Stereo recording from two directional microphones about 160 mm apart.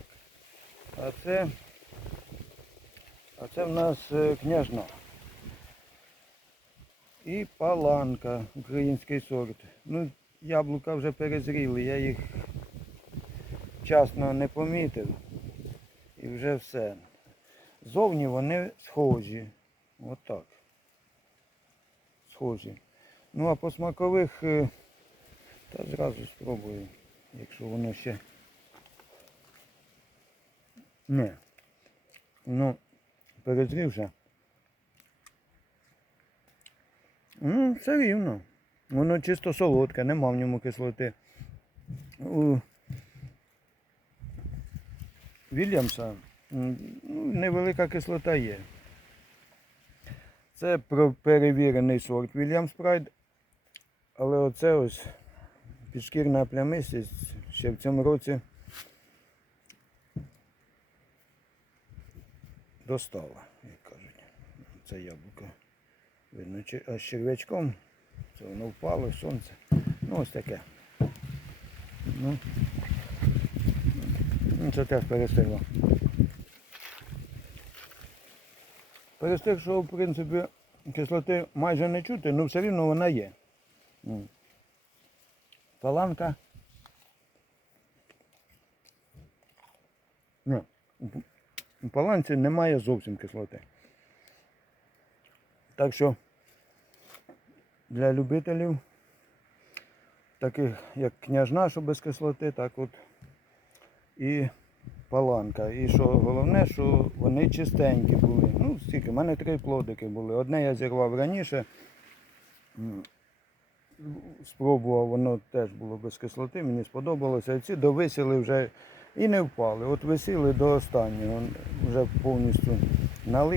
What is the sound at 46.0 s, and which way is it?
Speech, 5° left (ahead or behind).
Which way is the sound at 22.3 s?
15° left (ahead or behind).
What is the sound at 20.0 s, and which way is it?
Speech, 10° left (ahead or behind).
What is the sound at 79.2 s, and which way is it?
Speech, 15° left (ahead or behind).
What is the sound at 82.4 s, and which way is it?
Speech, 15° left (ahead or behind).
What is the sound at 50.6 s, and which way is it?
Speech, 10° left (ahead or behind).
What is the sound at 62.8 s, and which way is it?
Speech, 15° left (ahead or behind).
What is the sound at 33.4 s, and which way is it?
Speech, 15° left (ahead or behind).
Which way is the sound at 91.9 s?
10° left (ahead or behind).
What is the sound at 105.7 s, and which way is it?
A man's voice, 20° left (ahead or behind).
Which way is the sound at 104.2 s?
15° left (ahead or behind).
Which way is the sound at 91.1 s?
Centre (ahead or behind).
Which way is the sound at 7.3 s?
10° left (ahead or behind).